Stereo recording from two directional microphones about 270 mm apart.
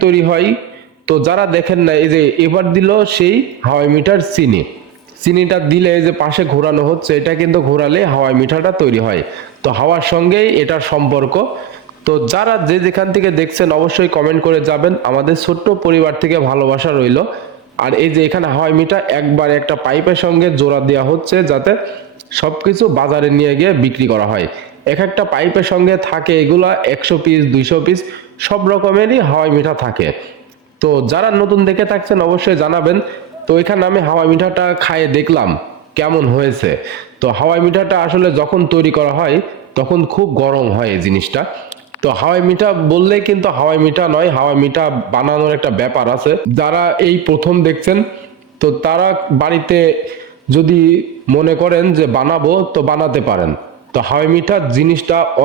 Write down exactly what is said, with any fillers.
তৈরি হয়। তো যারা দেখেন না, এই যে এবার দিল সেই হাওয়াই মিঠার চিনি, চিনিটা দিলে এই যে পাশে ঘোরানো হচ্ছে, এটা কিন্তু ঘোরালে হাওয়াই মিঠাটা তৈরি হয়। তো হাওয়ার সঙ্গেই এটার সম্পর্ক। তো যারা যে যেখান থেকে দেখছেন অবশ্যই কমেন্ট করে যাবেন, আমাদের ছোট্ট পরিবার থেকে ভালোবাসা রইল। আর এই যে এখানে হাওয়াই মিঠা একবার একটা পাইপের সঙ্গে জোড়া দেওয়া হচ্ছে, যাতে সবকিছু বাজারে নিয়ে গিয়ে বিক্রি করা হয়। এক একটা পাইপের সঙ্গে থাকে এগুলা একশো পিস দুইশো পিস সব রকমেরই হাওয়াই মিঠা থাকে। তো যারা নতুন দেখে থাকছেন অবশ্যই জানাবেন। তো এখানে আমি হাওয়াই মিঠাটা খাইয়ে দেখলাম কেমন হয়েছে। তো হাওয়াই মিঠাটা আসলে যখন তৈরি করা হয় তখন খুব গরম হয় এই জিনিসটা। তো হাওয়াই মিঠা বললে কিন্তু হাওয়াই মিঠা নয়, হাওয়াই মিঠা বানানোর একটা ব্যাপার আছে। যারা এই প্রথম দেখছেন তো তারা বাড়িতে যদি মনে করেন যে বানাবো তো বানাতে পারেন। তো হাওয়াই মিঠা জিনিসটা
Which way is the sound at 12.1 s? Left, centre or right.
Right.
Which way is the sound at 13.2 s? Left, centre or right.
Right.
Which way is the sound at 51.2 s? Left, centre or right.
Right.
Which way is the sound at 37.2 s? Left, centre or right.
Right.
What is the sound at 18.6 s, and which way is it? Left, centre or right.
A man's voice, right.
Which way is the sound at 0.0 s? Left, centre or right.
Right.